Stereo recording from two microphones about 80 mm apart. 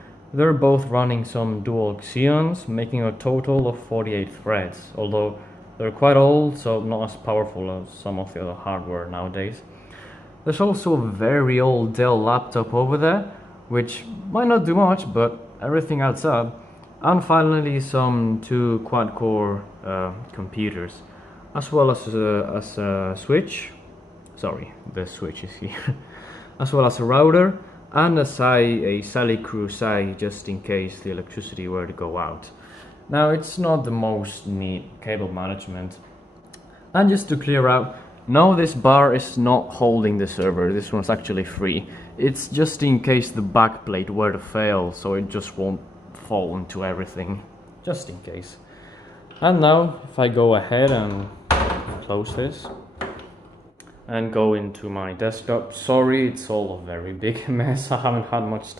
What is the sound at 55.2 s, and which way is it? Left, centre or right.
Speech, right.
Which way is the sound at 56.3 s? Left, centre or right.
Right.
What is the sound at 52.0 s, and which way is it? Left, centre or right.
Speech, left.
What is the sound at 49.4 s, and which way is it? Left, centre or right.
Speech, left.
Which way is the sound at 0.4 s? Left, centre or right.
Left.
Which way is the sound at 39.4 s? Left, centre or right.
Left.